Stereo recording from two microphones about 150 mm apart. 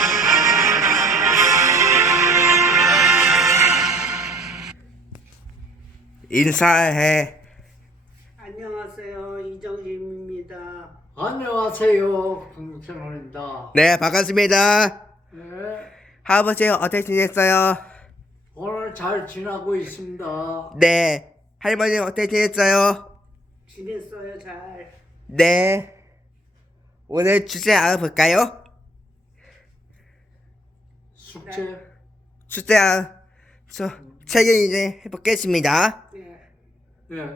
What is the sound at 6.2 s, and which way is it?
A man's voice, 5° left (ahead or behind).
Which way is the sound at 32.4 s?
10° left (ahead or behind).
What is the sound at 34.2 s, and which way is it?
Speech, centre (ahead or behind).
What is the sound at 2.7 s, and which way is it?
Music, centre (ahead or behind).